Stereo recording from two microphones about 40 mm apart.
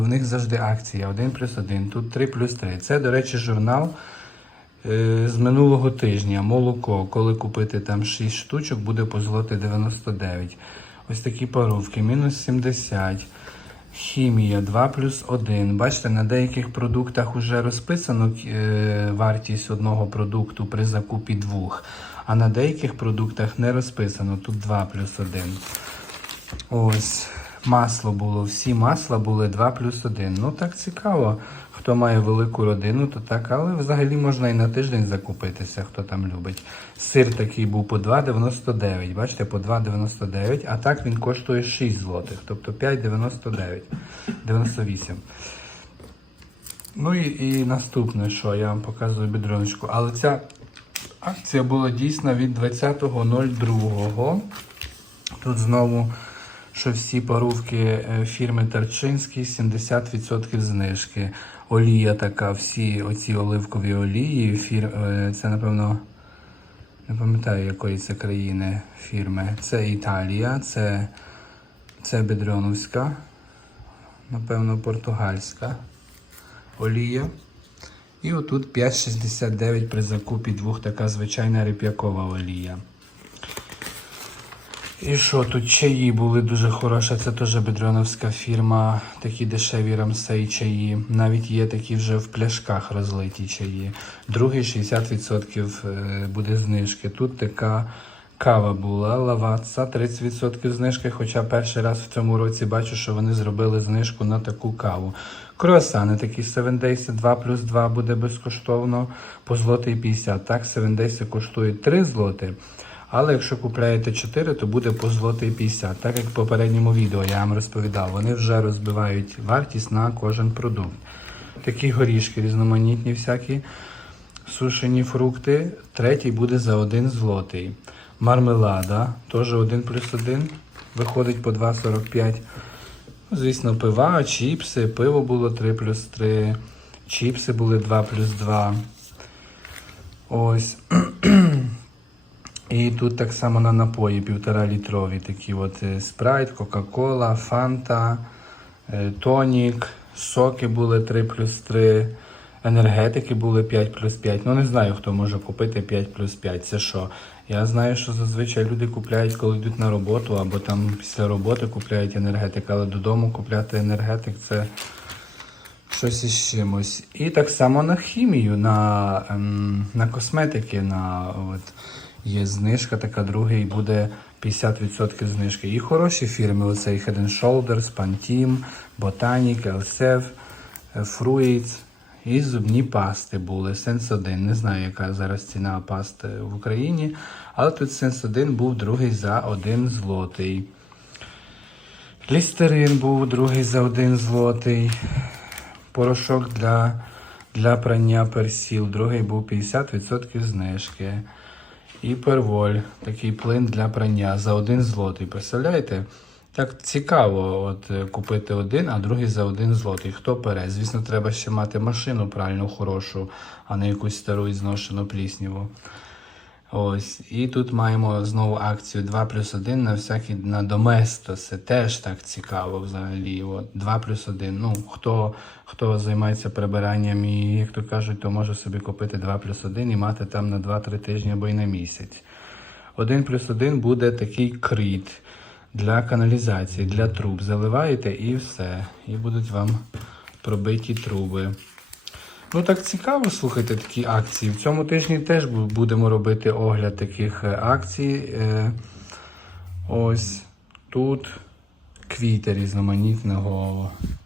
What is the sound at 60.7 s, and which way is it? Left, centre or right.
Speech, right.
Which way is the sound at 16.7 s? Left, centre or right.
Right.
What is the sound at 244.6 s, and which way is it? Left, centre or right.
Speech, right.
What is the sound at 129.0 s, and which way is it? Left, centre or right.
Speech, right.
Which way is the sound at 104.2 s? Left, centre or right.
Centre.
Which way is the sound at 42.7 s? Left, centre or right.
Right.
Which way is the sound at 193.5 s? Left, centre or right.
Right.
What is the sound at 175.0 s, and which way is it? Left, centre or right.
Speech, right.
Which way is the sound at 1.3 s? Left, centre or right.
Right.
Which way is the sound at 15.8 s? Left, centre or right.
Right.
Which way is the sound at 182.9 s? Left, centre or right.
Right.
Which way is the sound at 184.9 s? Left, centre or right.
Right.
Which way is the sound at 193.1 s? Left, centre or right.
Right.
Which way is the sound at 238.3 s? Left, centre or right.
Right.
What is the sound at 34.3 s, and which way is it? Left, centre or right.
A man's voice, right.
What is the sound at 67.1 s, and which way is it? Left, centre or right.
Speech, right.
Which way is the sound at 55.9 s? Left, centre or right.
Right.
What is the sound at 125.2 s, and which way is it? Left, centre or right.
Speech, right.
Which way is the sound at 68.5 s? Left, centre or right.
Right.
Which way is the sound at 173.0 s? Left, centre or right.
Right.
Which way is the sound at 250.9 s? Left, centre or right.
Right.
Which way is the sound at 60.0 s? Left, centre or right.
Centre.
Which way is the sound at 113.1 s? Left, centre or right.
Right.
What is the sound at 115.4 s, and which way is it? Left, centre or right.
Speech, right.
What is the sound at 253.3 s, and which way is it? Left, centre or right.
Speech, right.